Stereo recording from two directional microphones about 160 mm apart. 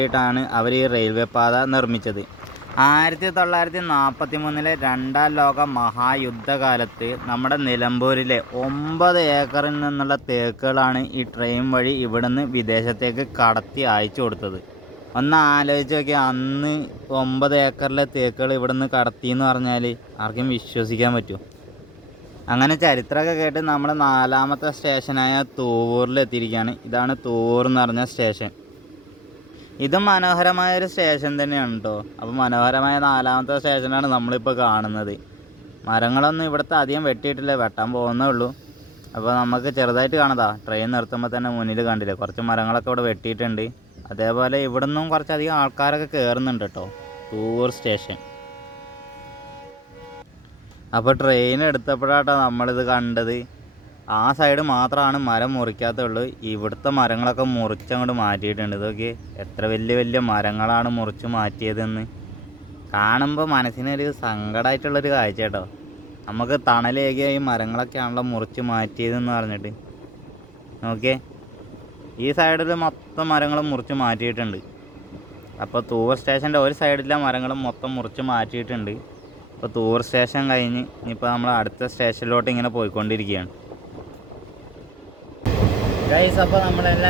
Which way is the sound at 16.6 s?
25° left (ahead or behind).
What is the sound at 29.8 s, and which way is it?
A man's voice, 20° left (ahead or behind).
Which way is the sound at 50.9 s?
25° left (ahead or behind).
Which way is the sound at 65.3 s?
20° left (ahead or behind).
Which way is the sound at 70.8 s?
15° left (ahead or behind).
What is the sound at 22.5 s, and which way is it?
A man's voice, 20° left (ahead or behind).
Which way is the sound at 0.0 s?
25° left (ahead or behind).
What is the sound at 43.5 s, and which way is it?
Speech, 20° left (ahead or behind).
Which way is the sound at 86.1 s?
25° right (ahead or behind).